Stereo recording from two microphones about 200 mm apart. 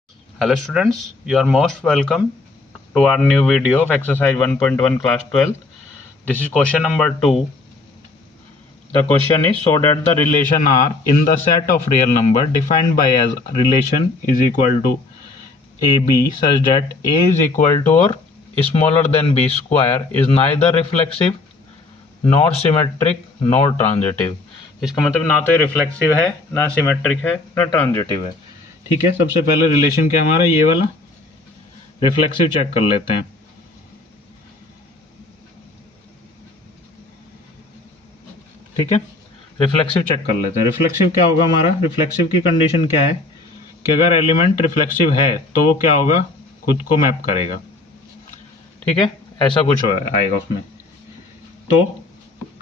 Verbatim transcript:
Hello students, you are most welcome to our new video of exercise one point one class twelve. This is question number two. The question is, so that the relation R in the set of real number defined by as relation is equal to A B such that A is equal to or smaller than B square is neither reflexive nor symmetric nor transitive. इसका मतलब ना तो ये reflexive है, ना symmetric है, ना transitive है. ठीक है, सबसे पहले रिलेशन क्या हमारा ये वाला रिफ्लेक्सिव चेक कर लेते हैं. ठीक है, रिफ्लेक्सिव चेक कर लेते हैं. रिफ्लेक्सिव क्या होगा हमारा? रिफ्लेक्सिव की कंडीशन क्या है कि अगर एलिमेंट रिफ्लेक्सिव है तो वो क्या होगा, खुद को मैप करेगा. ठीक है, ऐसा कुछ आएगा उसमें. तो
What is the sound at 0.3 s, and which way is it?
Speech, centre (ahead or behind).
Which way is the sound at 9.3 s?
20° left (ahead or behind).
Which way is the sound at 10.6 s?
40° left (ahead or behind).